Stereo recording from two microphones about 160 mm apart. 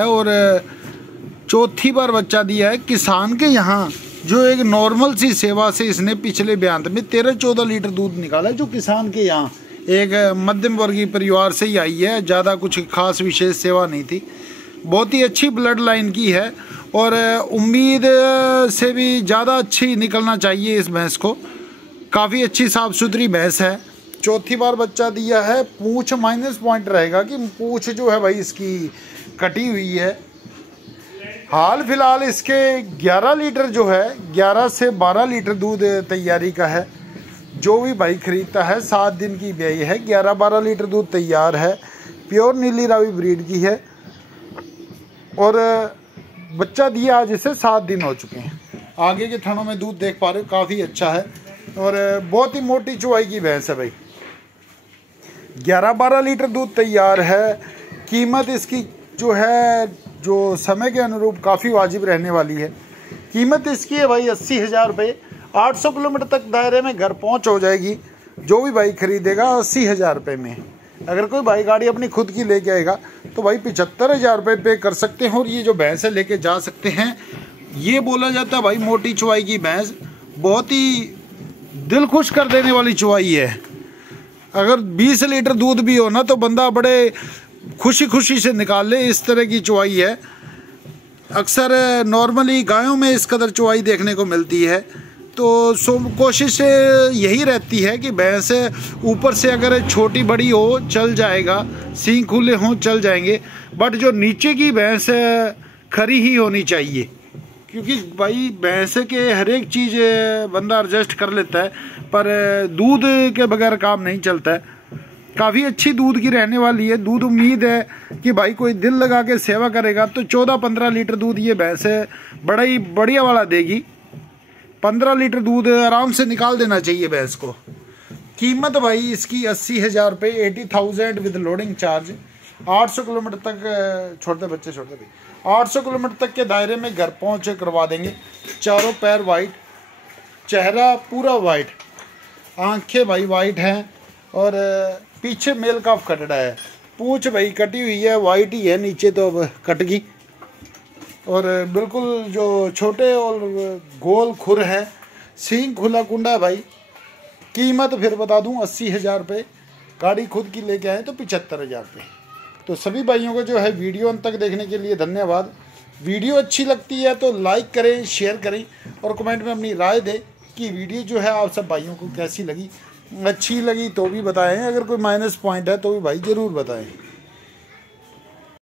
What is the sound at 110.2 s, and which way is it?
Speech, 15° left (ahead or behind).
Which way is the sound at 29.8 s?
15° right (ahead or behind).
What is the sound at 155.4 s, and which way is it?
Speech, 20° right (ahead or behind).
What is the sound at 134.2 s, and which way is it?
Speech, 10° right (ahead or behind).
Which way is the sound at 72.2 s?
15° right (ahead or behind).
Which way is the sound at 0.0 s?
10° right (ahead or behind).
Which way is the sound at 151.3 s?
10° right (ahead or behind).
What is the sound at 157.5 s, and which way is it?
Speech, 20° right (ahead or behind).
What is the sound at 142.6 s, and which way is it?
Speech, 10° left (ahead or behind).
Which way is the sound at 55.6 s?
10° right (ahead or behind).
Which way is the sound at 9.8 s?
5° left (ahead or behind).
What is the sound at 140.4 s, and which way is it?
Speech, 15° right (ahead or behind).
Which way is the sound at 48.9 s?
5° left (ahead or behind).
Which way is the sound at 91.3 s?
Centre (ahead or behind).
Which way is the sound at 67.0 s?
5° left (ahead or behind).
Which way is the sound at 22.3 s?
10° right (ahead or behind).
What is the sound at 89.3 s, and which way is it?
Speech, 5° right (ahead or behind).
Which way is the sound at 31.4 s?
10° right (ahead or behind).